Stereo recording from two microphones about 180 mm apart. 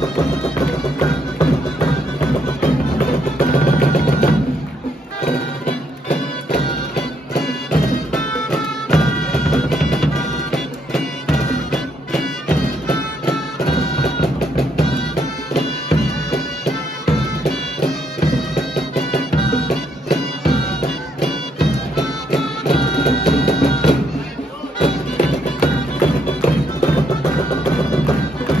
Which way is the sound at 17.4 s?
Centre (ahead or behind).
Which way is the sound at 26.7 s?
15° left (ahead or behind).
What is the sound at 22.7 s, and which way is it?
Music, 35° left (ahead or behind).